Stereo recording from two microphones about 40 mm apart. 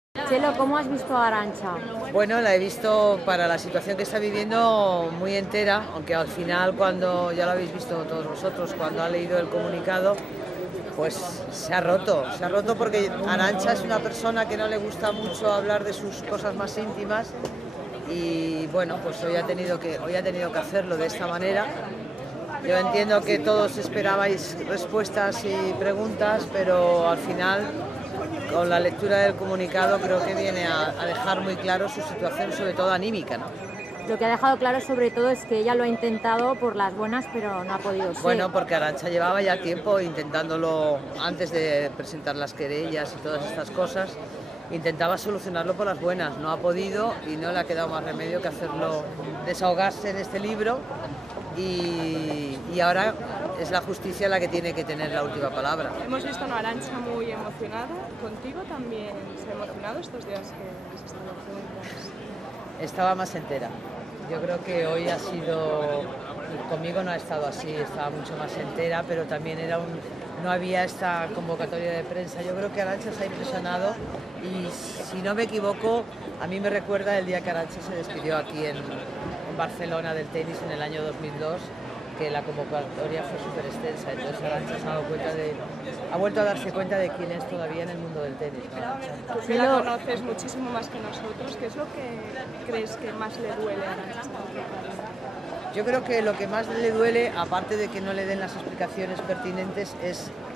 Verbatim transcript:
Chelo, ¿cómo has visto a Arantxa? Bueno, la he visto para la situación que está viviendo muy entera, aunque al final, cuando ya lo habéis visto todos vosotros, cuando ha leído el comunicado, pues se ha roto, se ha roto porque Arantxa es una persona que no le gusta mucho hablar de sus cosas más íntimas y bueno, pues hoy ha tenido que, hoy ha tenido que hacerlo de esta manera. Yo entiendo que todos esperabais respuestas y preguntas, pero al final, con la lectura del comunicado, creo que viene a, a dejar muy claro su situación, sobre todo anímica, ¿no? Lo que ha dejado claro sobre todo es que ella lo ha intentado por las buenas, pero no ha podido ser. Bueno, porque Arantxa llevaba ya tiempo intentándolo antes de presentar las querellas y todas estas cosas. Intentaba solucionarlo por las buenas, no ha podido y no le ha quedado más remedio que hacerlo, desahogarse en este libro. Y, y ahora es la justicia la que tiene que tener la última palabra. Hemos visto a Arantxa muy emocionada. ¿Contigo también se ha emocionado estos días que se están juntas? Estaba más entera. Yo creo que hoy ha sido... Conmigo no ha estado así, estaba mucho más entera, pero también era un, no había esta convocatoria de prensa. Yo creo que Arantxa se ha impresionado y, si no me equivoco, a mí me recuerda el día que Arantxa se despidió aquí en... en Barcelona del tenis en el año dos mil dos, que la convocatoria fue súper extensa, entonces Arantxa se ha dado cuenta de, ha vuelto a darse cuenta de quién es todavía en el mundo del tenis, ¿no? Tú que la conoces muchísimo más que nosotros, ¿qué es lo que crees que más le duele a Arantxa? Yo creo que lo que más le duele, aparte de que no le den las explicaciones pertinentes, es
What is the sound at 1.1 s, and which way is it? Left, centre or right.
A woman's voice, centre.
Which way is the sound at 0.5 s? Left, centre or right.
Centre.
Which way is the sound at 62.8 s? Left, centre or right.
Centre.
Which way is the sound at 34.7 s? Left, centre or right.
Centre.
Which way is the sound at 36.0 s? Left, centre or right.
Right.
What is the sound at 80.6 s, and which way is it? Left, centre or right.
Speech, centre.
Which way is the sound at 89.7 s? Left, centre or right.
Centre.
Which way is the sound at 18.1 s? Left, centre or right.
Centre.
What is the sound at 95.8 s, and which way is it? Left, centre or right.
Speech, centre.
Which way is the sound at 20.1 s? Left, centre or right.
Centre.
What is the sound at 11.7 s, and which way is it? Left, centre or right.
Speech, centre.